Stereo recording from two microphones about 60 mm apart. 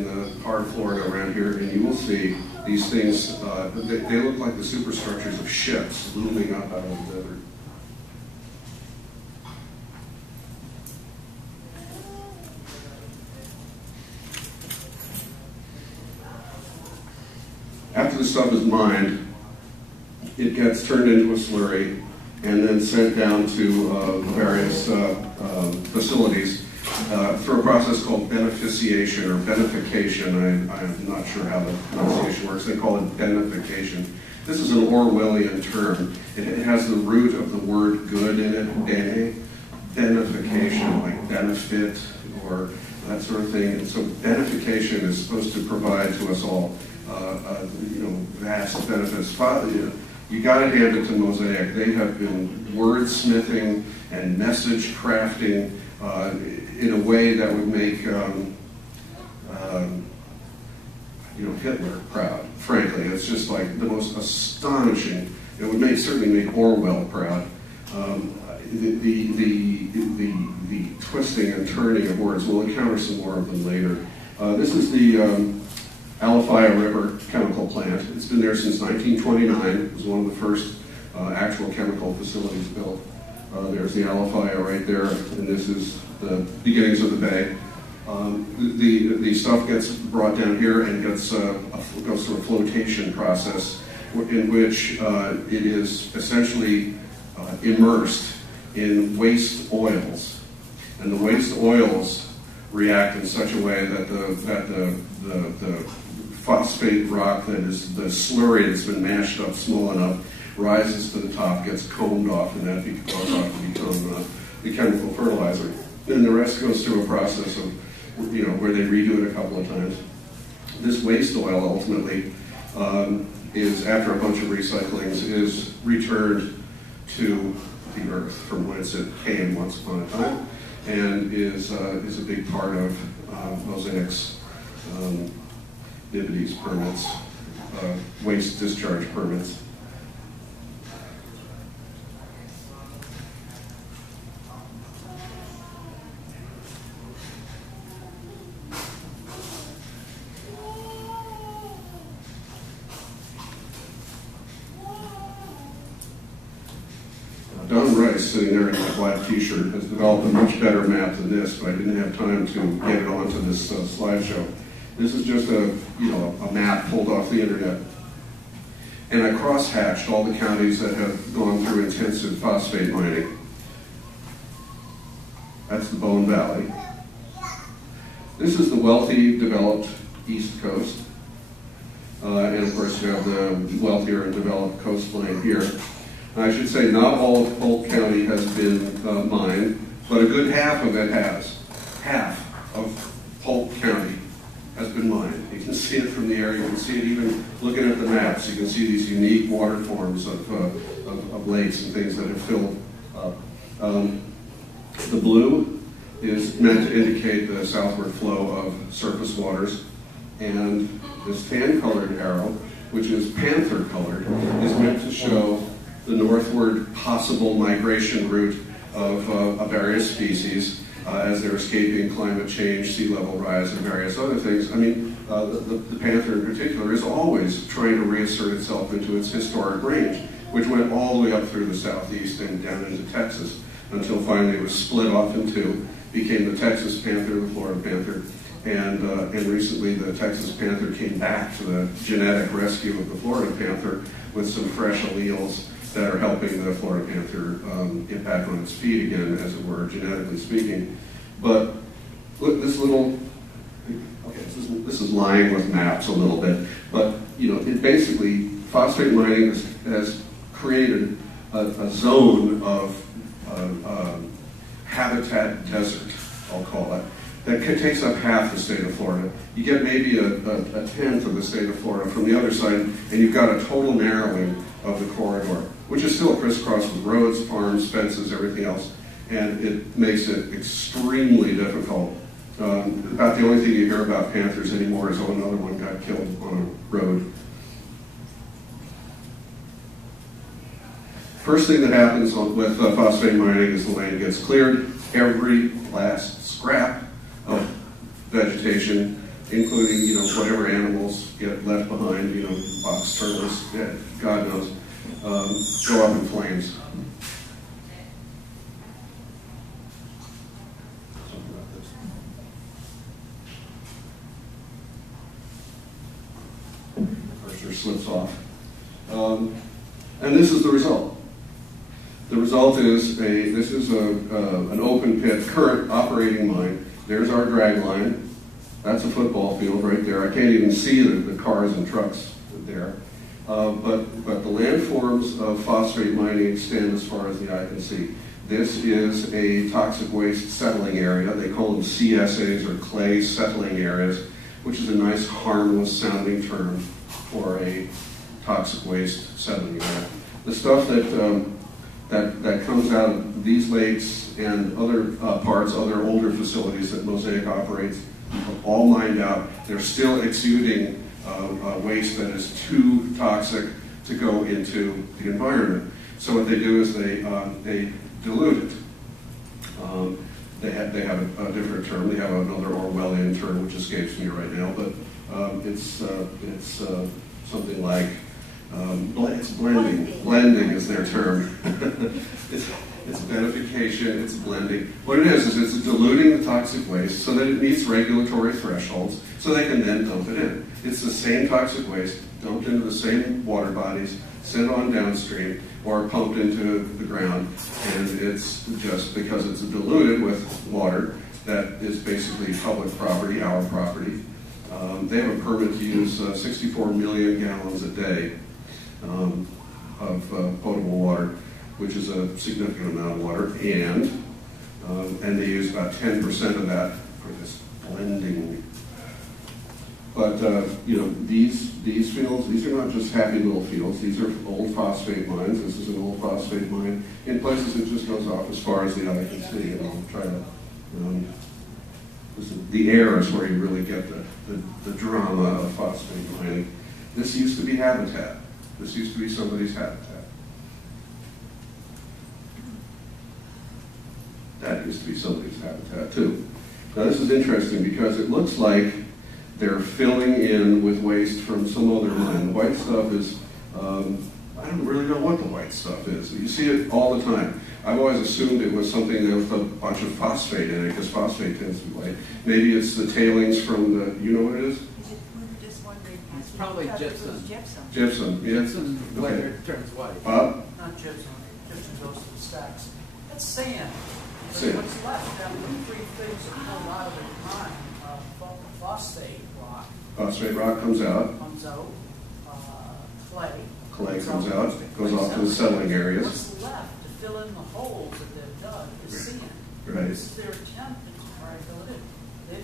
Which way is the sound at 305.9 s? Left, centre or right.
Right.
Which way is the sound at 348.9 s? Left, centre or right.
Right.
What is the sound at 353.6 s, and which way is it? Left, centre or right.
A man's voice, right.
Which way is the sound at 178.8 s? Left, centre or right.
Right.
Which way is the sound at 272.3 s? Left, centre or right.
Right.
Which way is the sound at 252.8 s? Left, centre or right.
Right.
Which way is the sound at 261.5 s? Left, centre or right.
Right.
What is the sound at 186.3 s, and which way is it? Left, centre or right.
A man's voice, right.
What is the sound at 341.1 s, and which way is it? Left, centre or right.
A man's voice, right.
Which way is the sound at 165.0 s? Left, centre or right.
Right.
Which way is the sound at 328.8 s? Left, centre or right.
Right.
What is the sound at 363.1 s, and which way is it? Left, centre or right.
A man's voice, right.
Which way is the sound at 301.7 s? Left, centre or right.
Right.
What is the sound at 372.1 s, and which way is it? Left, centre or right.
A man's voice, right.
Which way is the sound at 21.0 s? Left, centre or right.
Right.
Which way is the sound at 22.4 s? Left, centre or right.
Right.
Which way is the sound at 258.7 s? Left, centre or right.
Right.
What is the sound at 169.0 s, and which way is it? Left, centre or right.
A man's voice, right.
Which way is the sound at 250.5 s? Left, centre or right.
Right.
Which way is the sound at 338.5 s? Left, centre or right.
Right.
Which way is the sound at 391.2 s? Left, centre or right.
Right.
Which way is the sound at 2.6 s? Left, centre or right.
Right.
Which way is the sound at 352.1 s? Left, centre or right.
Right.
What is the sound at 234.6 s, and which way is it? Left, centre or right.
Speech, right.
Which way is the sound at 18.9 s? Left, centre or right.
Right.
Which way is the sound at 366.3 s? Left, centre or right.
Right.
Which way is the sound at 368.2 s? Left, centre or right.
Right.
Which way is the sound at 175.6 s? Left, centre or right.
Right.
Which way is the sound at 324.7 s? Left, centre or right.
Right.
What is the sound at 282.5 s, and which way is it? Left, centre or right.
A man's voice, right.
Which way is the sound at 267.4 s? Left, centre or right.
Right.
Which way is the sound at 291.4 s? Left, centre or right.
Right.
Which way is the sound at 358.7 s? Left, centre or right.
Right.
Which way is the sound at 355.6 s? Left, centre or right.
Right.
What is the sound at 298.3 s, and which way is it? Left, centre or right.
A man's voice, right.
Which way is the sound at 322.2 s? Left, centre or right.
Right.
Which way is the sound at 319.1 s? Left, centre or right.
Right.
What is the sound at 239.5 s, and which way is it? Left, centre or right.
Speech, right.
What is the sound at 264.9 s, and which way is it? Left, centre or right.
A man's voice, right.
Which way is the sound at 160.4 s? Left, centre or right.
Right.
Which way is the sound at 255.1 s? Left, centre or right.
Right.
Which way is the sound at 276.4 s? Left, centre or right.
Right.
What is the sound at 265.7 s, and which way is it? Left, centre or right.
Speech, right.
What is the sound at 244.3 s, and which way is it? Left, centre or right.
Speech, right.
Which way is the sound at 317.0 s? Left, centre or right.
Centre.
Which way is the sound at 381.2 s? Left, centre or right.
Right.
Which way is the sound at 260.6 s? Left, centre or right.
Right.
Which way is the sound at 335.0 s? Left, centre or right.
Right.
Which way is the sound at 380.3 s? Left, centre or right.
Right.